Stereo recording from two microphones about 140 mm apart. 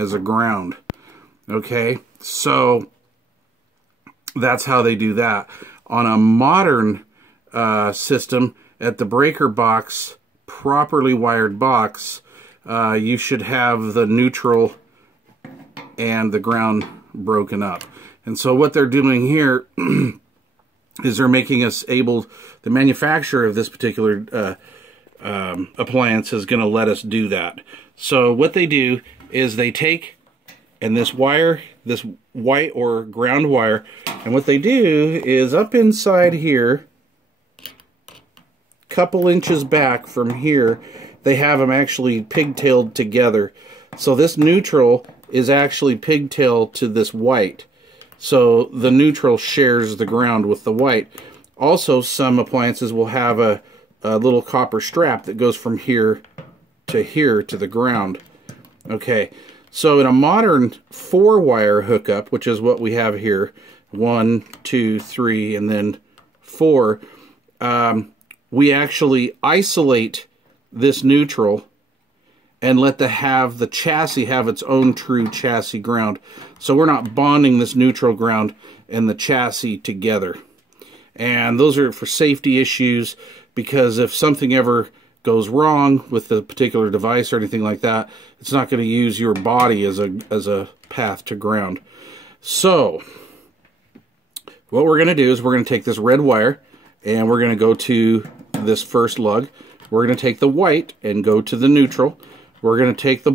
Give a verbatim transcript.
as a ground. Okay, so that's how they do that. On a modern uh, system, at the breaker box, properly wired box, uh, you should have the neutral and the ground broken up. And so what they're doing here is they're making us able, the manufacturer of this particular uh, um, appliance is going to let us do that. So what they do is they take, and this wire, this white or ground wire, and what they do is up inside here, couple inches back from here, they have them actually pigtailed together. So this neutral is actually pigtailed to this white. So the neutral shares the ground with the white. Also, some appliances will have a, a little copper strap that goes from here to here to the ground. Okay, so in a modern four-wire hookup, which is what we have here, one, two, three, and then four, um, we actually isolate this neutral and let the have the chassis have its own true chassis ground. So we're not bonding this neutral ground and the chassis together. And those are for safety issues, because if something ever goes wrong with the particular device or anything like that, it's not going to use your body as a as a path to ground. So what we're going to do is we're going to take this red wire and we're going to go to this first lug. We're going to take the white and go to the neutral. We're going to take the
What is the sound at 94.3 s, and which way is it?
Speech, 25° right (ahead or behind).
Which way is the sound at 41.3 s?
25° right (ahead or behind).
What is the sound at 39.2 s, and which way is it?
Speech, 25° right (ahead or behind).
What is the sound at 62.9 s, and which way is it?
Speech, 25° right (ahead or behind).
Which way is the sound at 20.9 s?
20° right (ahead or behind).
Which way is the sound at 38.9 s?
25° right (ahead or behind).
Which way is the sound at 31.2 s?
20° right (ahead or behind).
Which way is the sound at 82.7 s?
25° right (ahead or behind).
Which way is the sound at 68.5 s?
30° right (ahead or behind).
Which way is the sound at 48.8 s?
30° right (ahead or behind).